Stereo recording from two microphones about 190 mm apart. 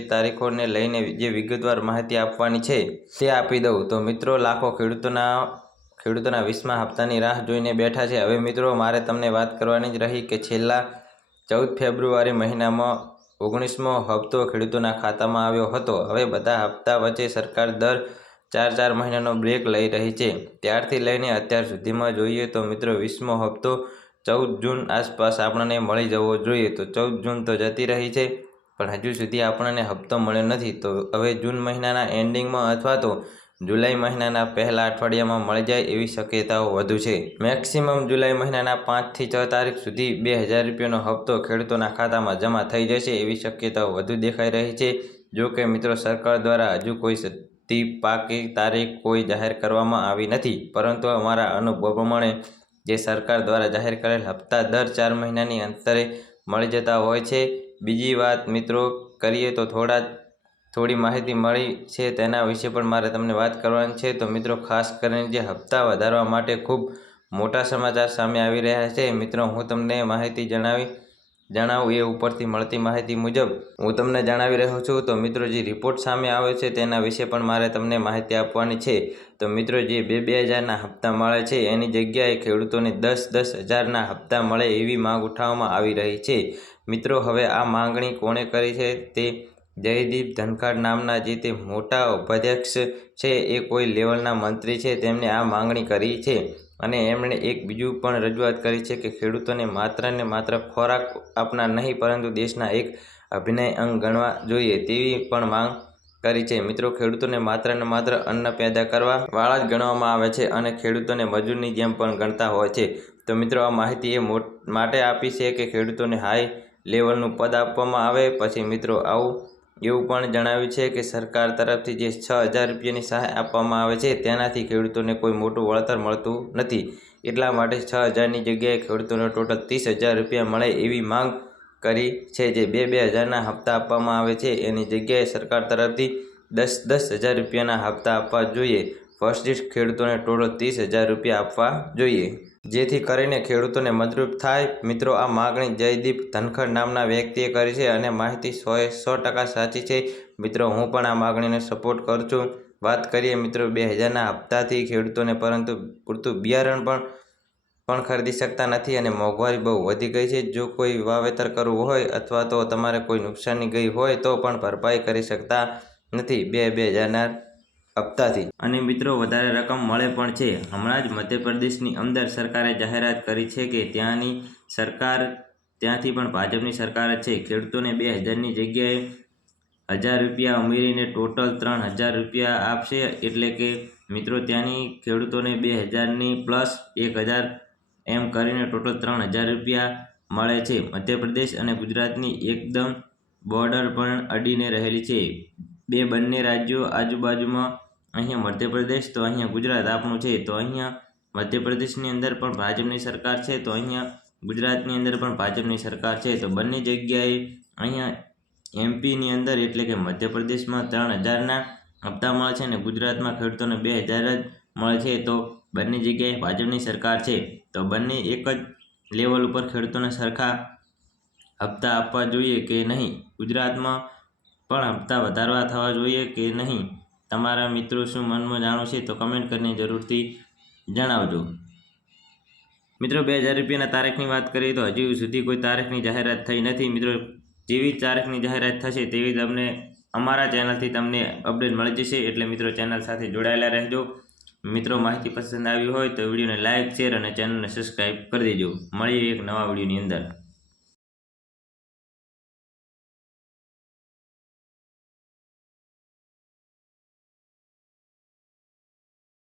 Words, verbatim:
તારીખોને લઈને જે વિગતવાર માહિતી આપવાની છે તે આપી દઉં તો મિત્રો લાખો ખેડૂતોના ખેડૂતોના વીસમા હપ્તાની રાહ જોઈને બેઠા છે। હવે મિત્રો મારે તમને વાત કરવાની જ રહી કે છેલ્લા ચૌદ ફેબ્રુઆરી મહિનામાં ઓગણીસમો હપ્તો ખેડૂતોના ખાતામાં આવ્યો હતો। હવે બધા હપ્તા વચ્ચે સરકાર દર ચાર ચાર મહિનાનો બ્રેક લઈ રહી છે। ત્યારથી લઈને અત્યાર સુધીમાં જોઈએ તો મિત્રો વીસમો હપ્તો ચૌદ જૂન આસપાસ આપણને મળી જવો જોઈએ। તો ચૌદ જૂન તો જતી રહી છે પણ હજુ સુધી આપણને હપ્તો મળ્યો નથી। તો હવે જૂન મહિનાના એન્ડિંગમાં અથવા તો જુલાઈ મહિનાના પહેલા અઠવાડિયામાં મળી જાય એવી શક્યતાઓ વધુ છે। મેક્સિમમ જુલાઈ મહિનાના પાંચથી છ તારીખ સુધી બે હજાર રૂપિયાનો હપ્તો ખેડૂતોના ખાતામાં જમા થઈ જશે એવી શક્યતાઓ વધુ દેખાઈ રહી છે। જો કે મિત્રો સરકાર દ્વારા હજુ કોઈ સીધી પાકી તારીખ કોઈ જાહેર કરવામાં આવી નથી, પરંતુ અમારા અનુભવ પ્રમાણે જે સરકાર દ્વારા જાહેર કરેલ હપ્તા દર ચાર મહિનાની અંતરે મળી જતા હોય છે। બીજી વાત મિત્રો કરીએ તો થોડા થોડી માહિતી મળી છે તેના વિશે પણ મારે તમને વાત કરવાની છે। તો મિત્રો ખાસ કરીને જે હપ્તા વધારવા માટે ખૂબ મોટા સમાચાર સામે આવી રહ્યા છે। મિત્રો હું તમને માહિતી જણાવી જણાવું એ ઉપરથી મળતી માહિતી મુજબ હું તમને જણાવી રહ્યો છું। તો મિત્રો જે રિપોર્ટ સામે આવે છે તેના વિશે પણ મારે તમને માહિતી આપવાની છે। તો મિત્રો જે બે બે હજારના હપ્તા મળે છે એની જગ્યાએ ખેડૂતોને દસ દસ હજારના હપ્તા મળે એવી માંગ ઉઠાવવામાં આવી રહી છે। મિત્રો હવે આ માંગણી કોણે કરી છે તે જયદીપ ધનખડ નામના જે તે મોટા ઉપાધ્યક્ષ છે એ કોઈ લેવલના મંત્રી છે તેમને આ માંગણી કરી છે અને એમણે એક બીજું પણ રજૂઆત કરી છે કે ખેડૂતોને માત્ર ને માત્ર ખોરાક આપનાર નહીં પરંતુ દેશના એક અભિનય અંગ ગણવા જોઈએ તેવી પણ માંગ કરી છે। મિત્રો ખેડૂતોને માત્ર ને માત્ર અન્ન પેદા કરવા વાળા જ ગણવામાં આવે છે અને ખેડૂતોને મજૂરની જેમ પણ ગણતા હોય છે। તો મિત્રો આ માહિતી એ માટે આપી છે કે ખેડૂતોને હાઈ લેવલનું પદ આપવામાં આવે। પછી મિત્રો આવું એવું પણ જણાવ્યું છે કે સરકાર તરફથી જે છ હજાર રૂપિયાની સહાય આપવામાં આવે છે તેનાથી ખેડૂતોને કોઈ મોટું વળતર મળતું નથી, એટલા માટે છ હજારની જગ્યાએ ખેડૂતોને ટોટલ ત્રીસ હજાર રૂપિયા મળે એવી માંગ કરી છે। જે બે બે હજારના હપ્તા આપવામાં આવે છે એની જગ્યાએ સરકાર તરફથી દસ દસ હજાર રૂપિયાના હપ્તા આપવા જોઈએ। ફર્સ્ટ દીઠ ખેડૂતોને ટોટલ ત્રીસ હજાર રૂપિયા આપવા જોઈએ જેથી કરીને ખેડૂતોને મદદરૂપ થાય। મિત્રો આ માગણી જયદીપ ધનખડ નામના વ્યક્તિએ કરી છે અને માહિતી સોએ સો ટકા સાચી છે। મિત્રો હું પણ આ માગણીને સપોર્ટ કરું છું। વાત કરીએ મિત્રો બે હજારના હપ્તાથી ખેડૂતોને પરંતુ પૂરતું બિયારણ પણ પણ ખરીદી શકતા નથી અને મોંઘવારી બહુ વધી ગઈ છે। જો કોઈ વાવેતર કરવું હોય અથવા તો તમારે કોઈ નુકસાની ગઈ હોય તો પણ ભરપાઈ કરી શકતા નથી બે બે હજારના હપ્તાથી અને મિત્રો વધારે રકમ મળે પણ છે। હમણાં જ મધ્યપ્રદેશની અંદર સરકારે જાહેરાત કરી છે કે ત્યાંની સરકાર ત્યાંથી પણ ભાજપની સરકાર જ છે। ખેડૂતોને બે હજારની જગ્યાએ હજાર રૂપિયા ઉમેરીને ટોટલ ત્રણ હજાર રૂપિયા આપશે, એટલે કે મિત્રો ત્યાંની ખેડૂતોને બે હજારની પ્લસ એક હજાર એમ કરીને ટોટલ ત્રણ હજાર રૂપિયા મળે છે। મધ્યપ્રદેશ અને ગુજરાતની એકદમ બોર્ડર પણ અડીને રહેલી છે। બે બંને રાજ્યો આજુબાજુમાં અહીંયા મધ્યપ્રદેશ તો અહીંયા ગુજરાત આપણું છે। તો અહીંયા મધ્યપ્રદેશની અંદર પણ ભાજપની સરકાર છે તો અહીંયા ગુજરાતની અંદર પણ ભાજપની સરકાર છે। તો બંને જગ્યાએ અહીંયા એમપીની અંદર એટલે કે મધ્યપ્રદેશમાં ત્રણ હજારના હપ્તા મળે છે અને ગુજરાતમાં ખેડૂતોને બે હજાર જ મળે છે। તો બંને જગ્યાએ ભાજપની સરકાર છે તો બંને એક જ લેવલ ઉપર ખેડૂતોને સરખા હપ્તા આપવા જોઈએ કે નહીં, ગુજરાતમાં પણ હપ્તા વધારવા થવા જોઈએ કે નહીં, તમારા મિત્રો શું મનમાં જાણવું છે તો કમેન્ટ કરીને જરૂરથી જણાવજો। મિત્રો બે હજાર રૂપિયાના તારીખની વાત કરીએ તો હજુ સુધી કોઈ તારીખની જાહેરાત થઈ નથી। મિત્રો જેવી તારીખની જાહેરાત થશે તેવી તમને અમારા ચેનલથી તમને અપડેટ મળી જશે, એટલે મિત્રો ચેનલ સાથે જોડાયેલા રહેજો। મિત્રો માહિતી પસંદ આવી હોય તો વિડીયોને લાઇક શેર અને ચેનલને સબસ્ક્રાઈબ કરી દેજો। મળીએ એક નવા વિડીયોની અંદર।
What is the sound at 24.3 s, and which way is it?
A man's voice, 5° right (ahead or behind).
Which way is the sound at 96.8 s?
Centre (ahead or behind).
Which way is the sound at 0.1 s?
Centre (ahead or behind).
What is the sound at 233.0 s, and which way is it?
Speech, 10° left (ahead or behind).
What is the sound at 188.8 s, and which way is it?
Speech, 15° left (ahead or behind).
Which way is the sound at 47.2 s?
5° right (ahead or behind).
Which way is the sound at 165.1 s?
Centre (ahead or behind).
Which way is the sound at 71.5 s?
5° right (ahead or behind).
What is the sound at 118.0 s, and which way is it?
Speech, centre (ahead or behind).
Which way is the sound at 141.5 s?
5° left (ahead or behind).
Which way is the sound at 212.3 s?
20° left (ahead or behind).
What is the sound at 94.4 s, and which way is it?
Speech, centre (ahead or behind).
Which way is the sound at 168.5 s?
10° left (ahead or behind).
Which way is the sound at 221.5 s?
20° left (ahead or behind).